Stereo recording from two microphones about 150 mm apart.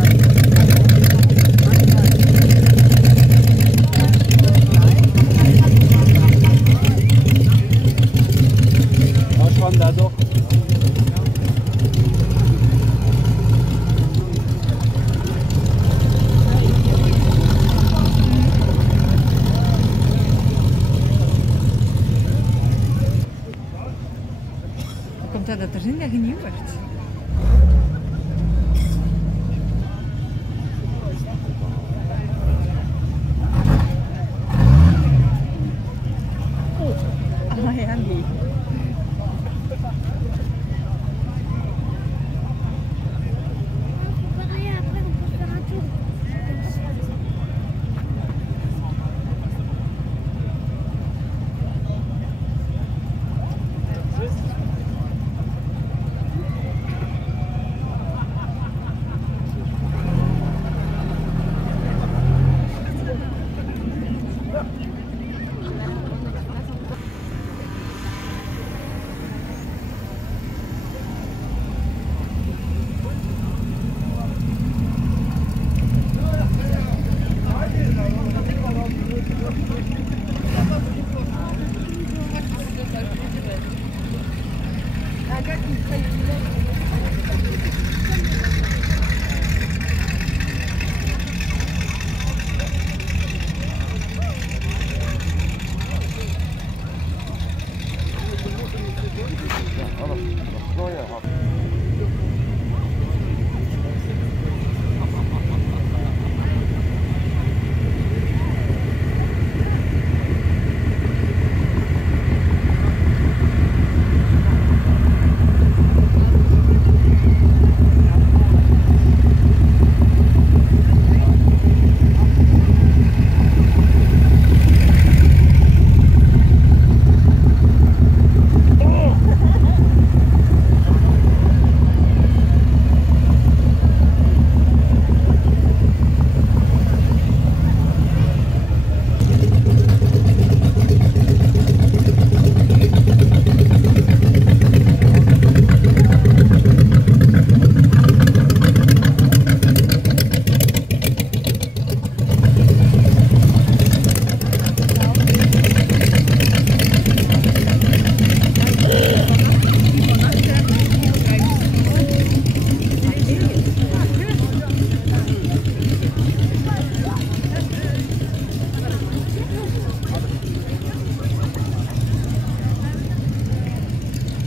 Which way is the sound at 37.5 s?
70° left (ahead or behind).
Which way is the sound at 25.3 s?
65° left (ahead or behind).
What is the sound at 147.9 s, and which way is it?
Vehicle, 5° right (ahead or behind).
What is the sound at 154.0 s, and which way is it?
Vehicle, 15° left (ahead or behind).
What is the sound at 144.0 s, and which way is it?
Vehicle, 5° right (ahead or behind).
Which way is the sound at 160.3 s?
60° left (ahead or behind).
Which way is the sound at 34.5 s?
Centre (ahead or behind).